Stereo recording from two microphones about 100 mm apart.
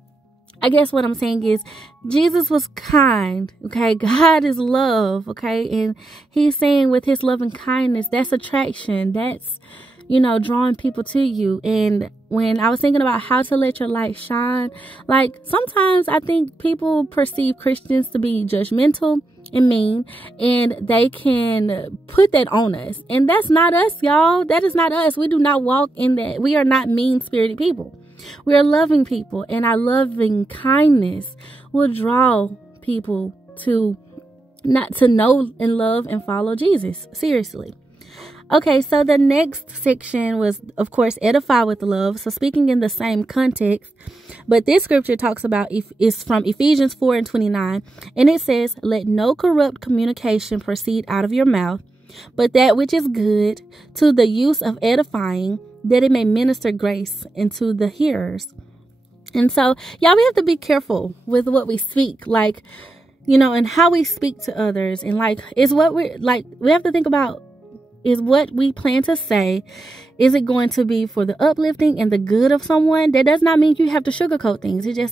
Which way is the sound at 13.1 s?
15° left (ahead or behind).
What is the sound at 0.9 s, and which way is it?
A woman's voice, centre (ahead or behind).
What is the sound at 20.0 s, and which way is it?
A woman's voice, 15° left (ahead or behind).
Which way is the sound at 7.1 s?
5° left (ahead or behind).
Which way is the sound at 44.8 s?
15° right (ahead or behind).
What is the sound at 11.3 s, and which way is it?
A woman's voice, 5° right (ahead or behind).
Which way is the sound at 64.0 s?
Centre (ahead or behind).